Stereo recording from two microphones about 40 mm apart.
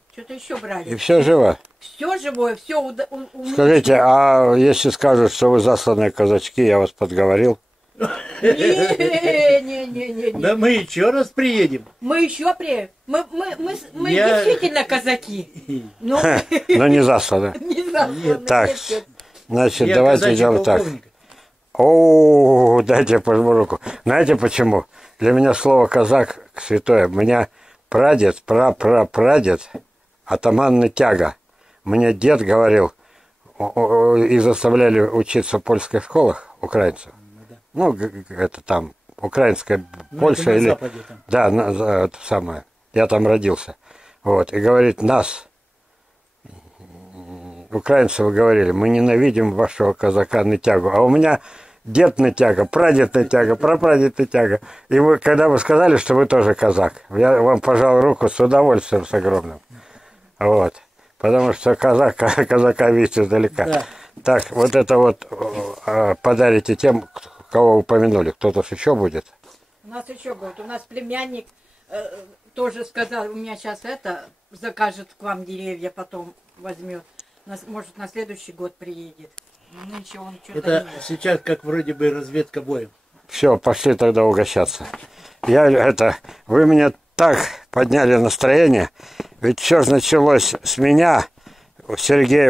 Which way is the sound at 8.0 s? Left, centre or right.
Left.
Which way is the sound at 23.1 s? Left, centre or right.
Centre.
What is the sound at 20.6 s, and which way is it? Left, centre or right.
Speech, centre.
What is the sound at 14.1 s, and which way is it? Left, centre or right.
A woman's voice, centre.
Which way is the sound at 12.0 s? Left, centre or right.
Right.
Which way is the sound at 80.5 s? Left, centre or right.
Centre.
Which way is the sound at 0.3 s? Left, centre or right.
Centre.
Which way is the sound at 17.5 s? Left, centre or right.
Centre.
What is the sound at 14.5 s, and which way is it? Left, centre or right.
Speech, centre.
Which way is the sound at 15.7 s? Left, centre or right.
Centre.